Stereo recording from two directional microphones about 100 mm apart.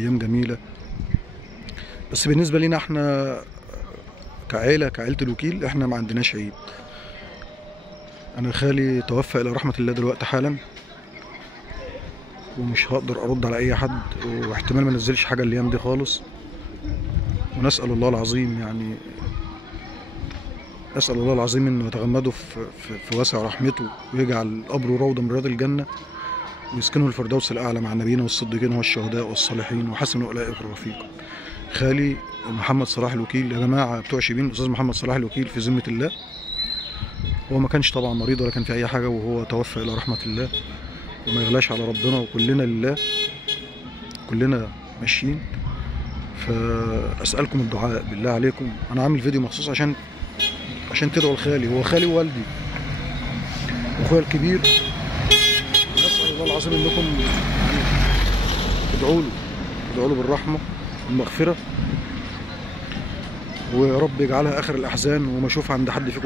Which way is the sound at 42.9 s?
50° right (ahead or behind).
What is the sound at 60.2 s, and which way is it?
Speech, 15° right (ahead or behind).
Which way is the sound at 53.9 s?
20° right (ahead or behind).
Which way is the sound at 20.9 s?
25° right (ahead or behind).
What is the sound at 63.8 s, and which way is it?
Speech, 10° right (ahead or behind).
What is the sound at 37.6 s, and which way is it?
Speech, 10° right (ahead or behind).